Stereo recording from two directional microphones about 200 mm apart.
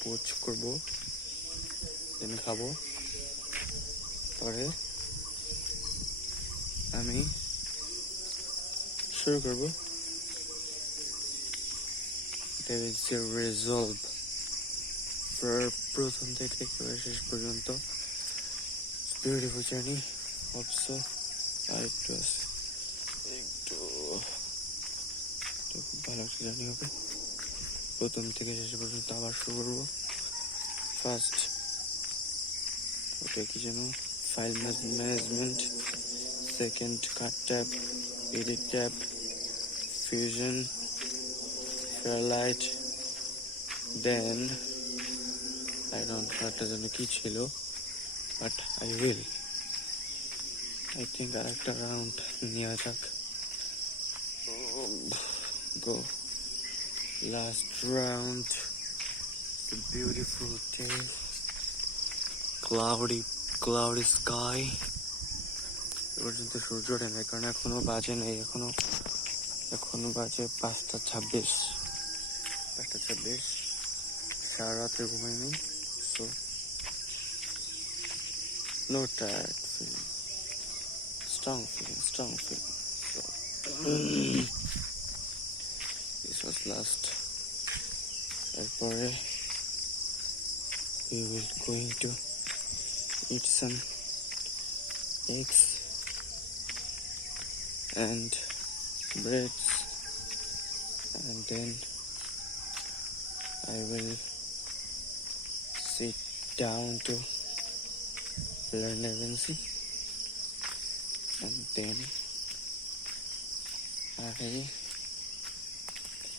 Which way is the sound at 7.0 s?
20° left (ahead or behind).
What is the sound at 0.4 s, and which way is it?
Cricket, 20° left (ahead or behind).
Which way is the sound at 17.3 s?
15° left (ahead or behind).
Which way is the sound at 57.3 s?
40° left (ahead or behind).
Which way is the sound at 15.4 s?
15° left (ahead or behind).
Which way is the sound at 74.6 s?
10° left (ahead or behind).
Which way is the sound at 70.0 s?
15° left (ahead or behind).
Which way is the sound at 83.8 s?
30° left (ahead or behind).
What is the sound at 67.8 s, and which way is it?
Cricket, centre (ahead or behind).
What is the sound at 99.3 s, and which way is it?
Cricket, 30° left (ahead or behind).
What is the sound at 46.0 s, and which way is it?
Cricket, 25° left (ahead or behind).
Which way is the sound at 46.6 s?
25° left (ahead or behind).